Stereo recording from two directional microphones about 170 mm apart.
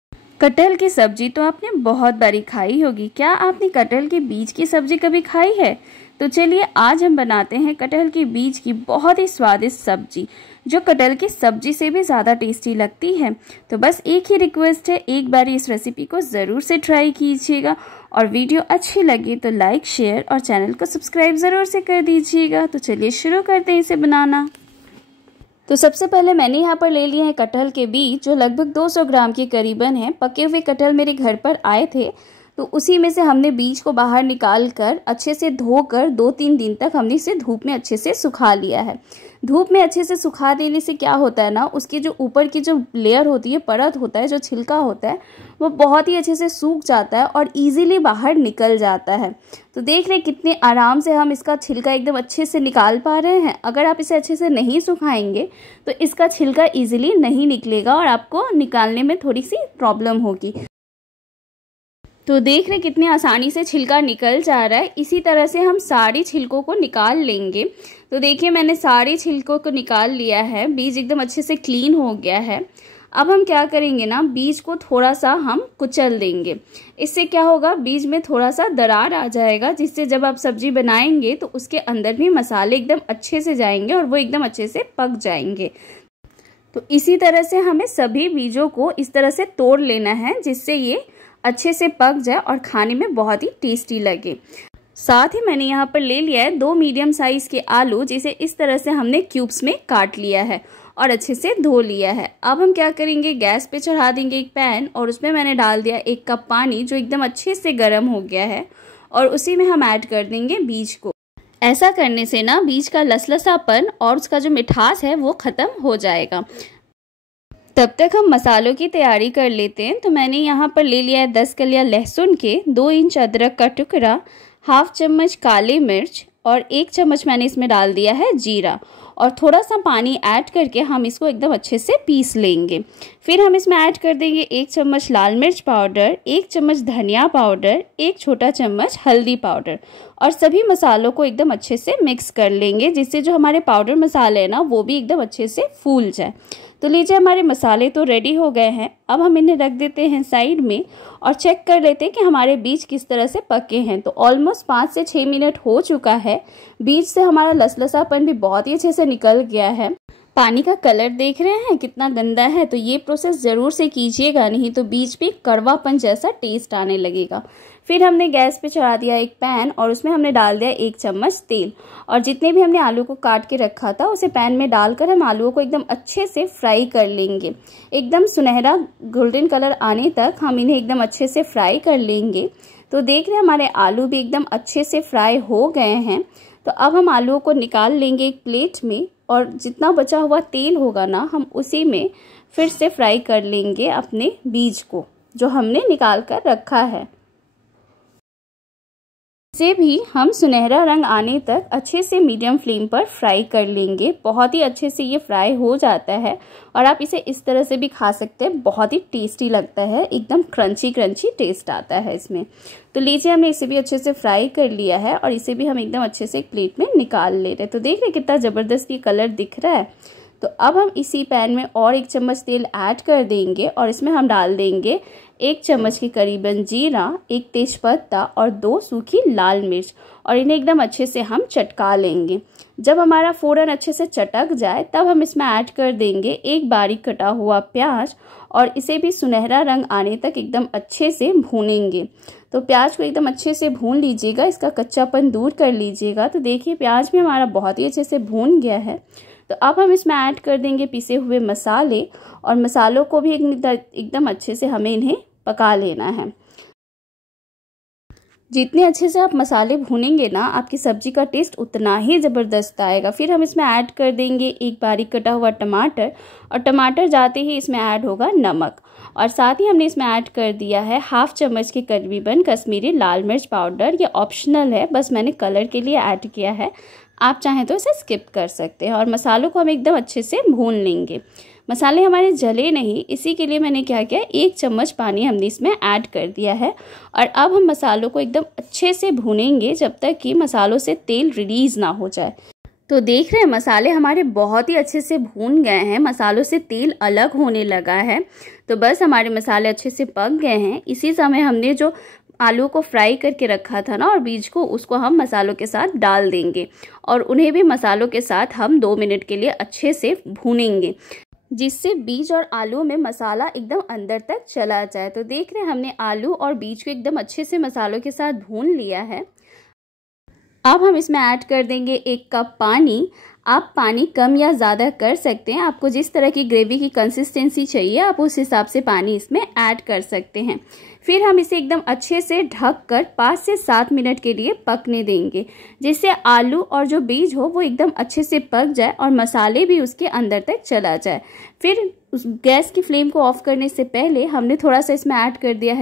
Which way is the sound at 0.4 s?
30° left (ahead or behind).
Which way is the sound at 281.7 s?
5° left (ahead or behind).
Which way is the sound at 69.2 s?
20° left (ahead or behind).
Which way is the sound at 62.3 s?
25° left (ahead or behind).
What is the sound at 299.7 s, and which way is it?
A woman's voice, 10° left (ahead or behind).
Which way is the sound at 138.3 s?
35° left (ahead or behind).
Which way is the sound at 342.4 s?
25° left (ahead or behind).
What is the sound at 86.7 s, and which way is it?
A woman's voice, 20° left (ahead or behind).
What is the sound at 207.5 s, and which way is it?
A woman's voice, 10° left (ahead or behind).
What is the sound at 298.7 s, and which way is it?
A woman's voice, 10° left (ahead or behind).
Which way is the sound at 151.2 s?
25° left (ahead or behind).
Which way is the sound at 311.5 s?
30° left (ahead or behind).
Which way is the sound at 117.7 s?
35° left (ahead or behind).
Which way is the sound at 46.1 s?
15° left (ahead or behind).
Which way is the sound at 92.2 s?
20° left (ahead or behind).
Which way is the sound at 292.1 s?
20° left (ahead or behind).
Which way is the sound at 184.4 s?
15° left (ahead or behind).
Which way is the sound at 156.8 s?
15° left (ahead or behind).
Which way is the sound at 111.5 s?
25° left (ahead or behind).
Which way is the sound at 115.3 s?
25° left (ahead or behind).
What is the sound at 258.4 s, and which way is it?
A woman's voice, 20° left (ahead or behind).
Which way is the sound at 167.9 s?
10° left (ahead or behind).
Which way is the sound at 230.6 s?
10° left (ahead or behind).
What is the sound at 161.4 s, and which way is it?
Speech, 30° left (ahead or behind).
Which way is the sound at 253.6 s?
15° left (ahead or behind).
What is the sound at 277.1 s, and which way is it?
A woman's voice, 5° left (ahead or behind).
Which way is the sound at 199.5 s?
25° left (ahead or behind).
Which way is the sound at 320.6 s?
30° left (ahead or behind).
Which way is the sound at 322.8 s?
25° left (ahead or behind).